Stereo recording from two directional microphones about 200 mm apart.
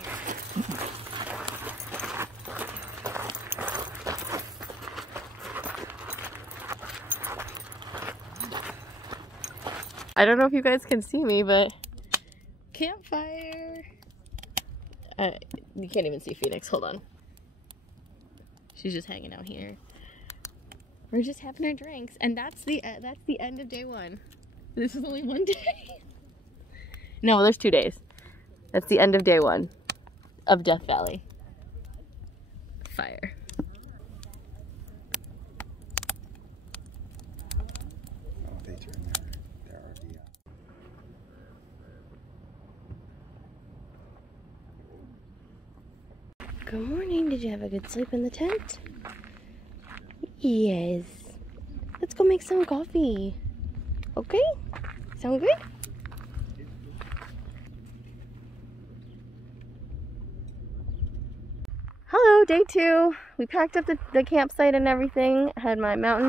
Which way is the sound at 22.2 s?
45° left (ahead or behind).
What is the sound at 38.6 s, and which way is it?
Vehicle, 50° right (ahead or behind).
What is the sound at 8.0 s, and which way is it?
Keys jangling, 15° right (ahead or behind).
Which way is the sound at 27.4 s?
10° left (ahead or behind).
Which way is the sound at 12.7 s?
45° left (ahead or behind).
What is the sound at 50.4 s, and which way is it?
A woman's voice, 5° left (ahead or behind).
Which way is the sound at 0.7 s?
20° right (ahead or behind).